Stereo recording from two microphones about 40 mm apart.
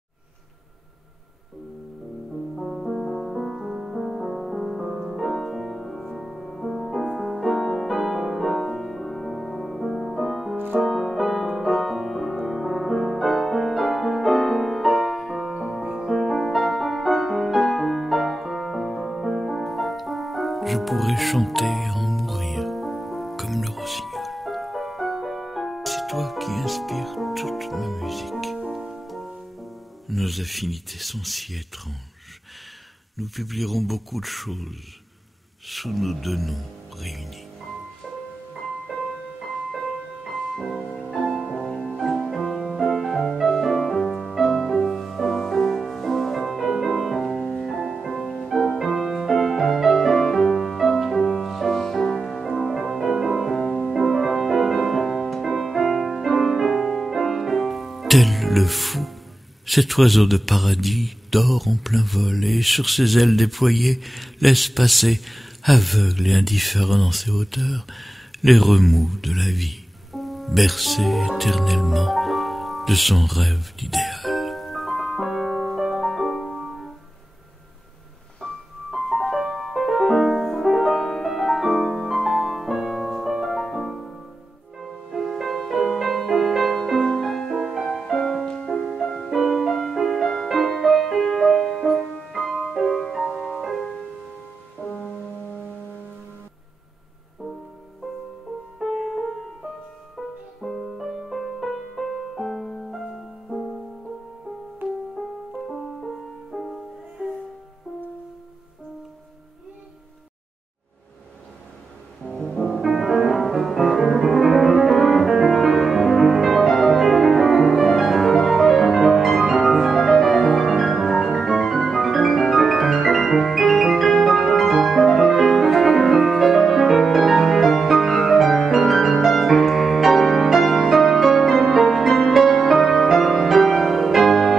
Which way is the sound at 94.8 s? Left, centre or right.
Left.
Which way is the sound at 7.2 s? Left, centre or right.
Centre.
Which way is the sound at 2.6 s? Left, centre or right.
Centre.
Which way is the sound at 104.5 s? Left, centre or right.
Centre.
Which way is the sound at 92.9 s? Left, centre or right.
Centre.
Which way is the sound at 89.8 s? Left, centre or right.
Centre.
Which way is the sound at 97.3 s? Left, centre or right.
Centre.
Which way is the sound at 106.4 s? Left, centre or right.
Centre.